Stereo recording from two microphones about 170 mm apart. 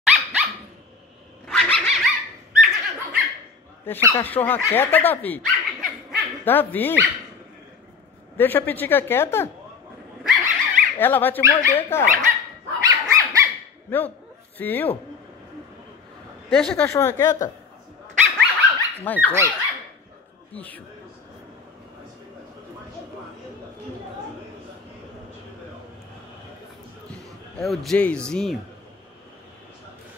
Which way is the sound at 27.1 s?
5° left (ahead or behind).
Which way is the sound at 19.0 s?
10° left (ahead or behind).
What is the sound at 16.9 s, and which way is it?
Speech, 20° left (ahead or behind).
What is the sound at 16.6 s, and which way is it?
Speech, 5° left (ahead or behind).